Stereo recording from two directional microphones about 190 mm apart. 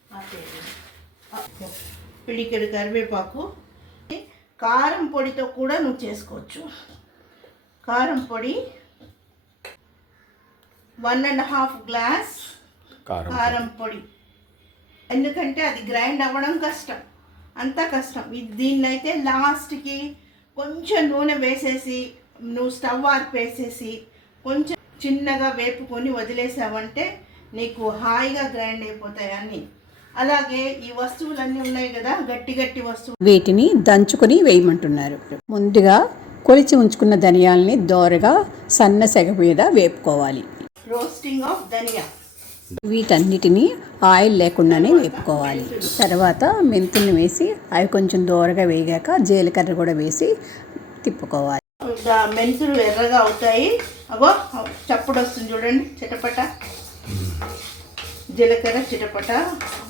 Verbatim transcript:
పిడికెడు కరివేపాకు. కారం పొడితో కూడా నువ్వు చేసుకోవచ్చు. కారం పొడి వన్ అండ్ హాఫ్ గ్లాస్ కారం పొడి. ఎందుకంటే అది గ్రైండ్ అవ్వడం కష్టం, అంతా కష్టం. ఇది దీన్నైతే లాస్ట్కి కొంచెం నూనె వేసేసి నువ్వు స్టవ్ ఆర్పేసేసి కొంచెం చిన్నగా వేపుకొని వదిలేసావంటే నీకు హాయిగా గ్రైండ్ అయిపోతాయి అన్నీ. అలాగే ఈ వస్తువులన్నీ ఉన్నాయి కదా, గట్టి గట్టి వస్తువులు, వీటిని దంచుకొని వేయమంటున్నారు. ముందుగా కొలిచి ఉంచుకున్న ధనియాల్ని దోరగా సన్న సెగ మీద వేపుకోవాలి. రోస్టింగ్ ఆఫ్ ధనియా. వీటన్నిటిని ఆయిల్ లేకుండానే వేపుకోవాలి. తర్వాత మెంతుల్ని వేసి అవి కొంచెం దోరగా వేగాక జీలకర్ర కూడా వేసి తిప్పుకోవాలి. మెంతులు ఎర్రగా అవుతాయి. అగో చప్పుడు వస్తుంది చూడండి, చిటపట. జీలకర్ర చిటపట.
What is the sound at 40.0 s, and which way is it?
A woman's voice, 30° left (ahead or behind).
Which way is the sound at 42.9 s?
25° left (ahead or behind).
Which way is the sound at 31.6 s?
30° left (ahead or behind).